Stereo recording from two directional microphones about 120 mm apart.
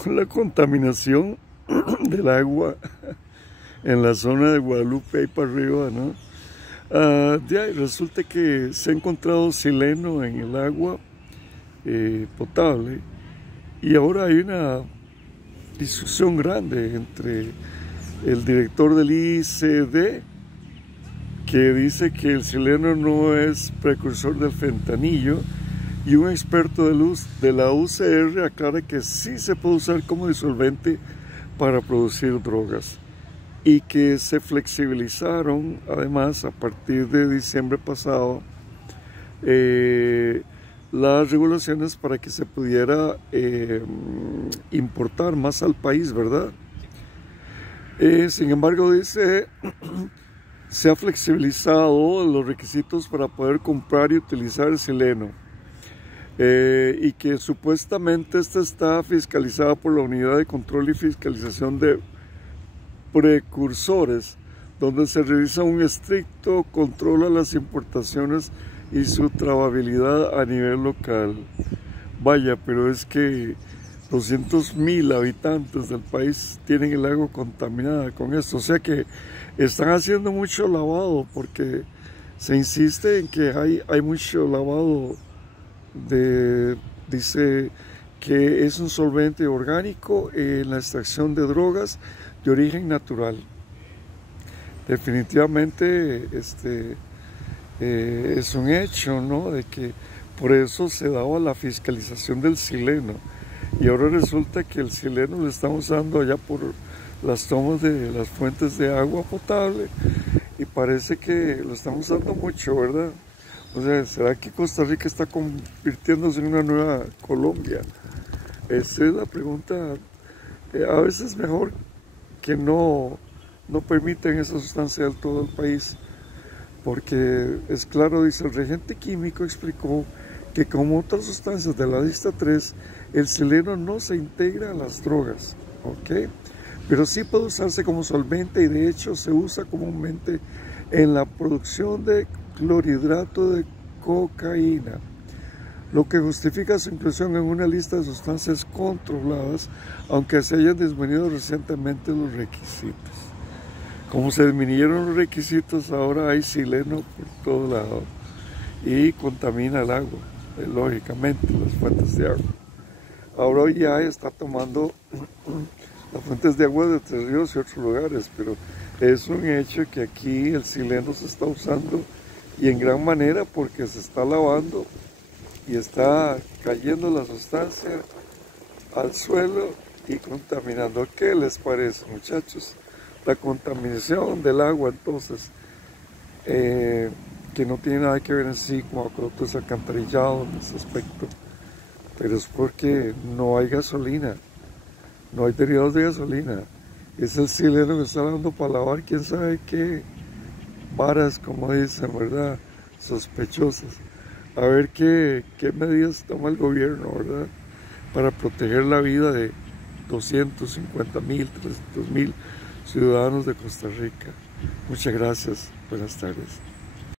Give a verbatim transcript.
con la contaminación del agua en la zona de Guadalupe, ahí para arriba, ¿no? Uh, ya, resulta que se ha encontrado seleno en el agua eh, potable, y ahora hay una discusión grande entre el director del I C D, que dice que el seleno no es precursor del fentanilo, y un experto de, luz, de la U C R aclara que sí se puede usar como disolvente para producir drogas, y que se flexibilizaron además a partir de diciembre pasado eh, las regulaciones para que se pudiera eh, importar más al país, ¿verdad? Eh, sin embargo, dice, se ha flexibilizado los requisitos para poder comprar y utilizar el seleno, eh, y que supuestamente esta está fiscalizada por la Unidad de Control y Fiscalización de Precursores, donde se realiza un estricto control a las importaciones y su trazabilidad a nivel local. Vaya, pero es que doscientos mil habitantes del país tienen el agua contaminada con esto, o sea que están haciendo mucho lavado, porque se insiste en que hay, hay mucho lavado de, dice que es un solvente orgánico en la extracción de drogas de origen natural. Definitivamente este, eh, es un hecho, ¿no?, de que por eso se daba la fiscalización del seleno, y ahora resulta que el seleno lo están usando allá por las tomas de las fuentes de agua potable, y parece que lo están usando mucho, ¿verdad? O sea, ¿será que Costa Rica está convirtiéndose en una nueva Colombia? Esa es la pregunta. Eh, a veces es mejor que no, no permiten esa sustancia en todo el país, porque es claro, dice el regente químico, explicó que como otras sustancias de la lista tres, el seleno no se integra a las drogas, ¿ok? Pero sí puede usarse como solvente, y de hecho se usa comúnmente en la producción de clorhidrato de cocaína, lo que justifica su inclusión en una lista de sustancias controladas, aunque se hayan disminuido recientemente los requisitos. Como se disminuyeron los requisitos, ahora hay seleno por todo lado y contamina el agua, lógicamente, las fuentes de agua. Ahora ya está tomando las fuentes de agua de Tres Ríos y otros lugares, pero es un hecho que aquí el seleno se está usando, y en gran manera, porque se está lavando y está cayendo la sustancia al suelo y contaminando. ¿Qué les parece, muchachos? La contaminación del agua, entonces, eh, que no tiene nada que ver en sí con acueductos alcantarillados en ese aspecto, pero es porque no hay gasolina, no hay derivados de gasolina. Es el seleno que está dando para lavar quién sabe qué varas, como dicen, ¿verdad? Sospechosas. A ver qué, qué medidas toma el gobierno, ¿verdad?, para proteger la vida de doscientos cincuenta mil, trescientos mil ciudadanos de Costa Rica. Muchas gracias. Buenas tardes.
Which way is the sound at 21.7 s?
20° left (ahead or behind).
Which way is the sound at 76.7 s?
20° left (ahead or behind).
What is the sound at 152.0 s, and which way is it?
Speech, 25° left (ahead or behind).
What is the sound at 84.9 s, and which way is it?
Speech, 20° left (ahead or behind).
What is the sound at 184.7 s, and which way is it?
Speech, 30° left (ahead or behind).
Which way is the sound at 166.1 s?
20° left (ahead or behind).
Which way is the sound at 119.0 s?
20° left (ahead or behind).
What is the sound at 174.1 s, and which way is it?
Speech, 20° left (ahead or behind).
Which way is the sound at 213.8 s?
35° left (ahead or behind).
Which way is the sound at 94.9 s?
20° left (ahead or behind).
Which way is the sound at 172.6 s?
20° left (ahead or behind).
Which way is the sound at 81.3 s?
20° left (ahead or behind).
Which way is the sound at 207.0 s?
35° left (ahead or behind).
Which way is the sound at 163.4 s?
25° left (ahead or behind).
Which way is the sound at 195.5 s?
25° left (ahead or behind).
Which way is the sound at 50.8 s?
15° left (ahead or behind).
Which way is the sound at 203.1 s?
40° left (ahead or behind).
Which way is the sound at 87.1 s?
25° left (ahead or behind).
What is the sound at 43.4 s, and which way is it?
Speech, 20° left (ahead or behind).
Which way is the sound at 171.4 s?
30° left (ahead or behind).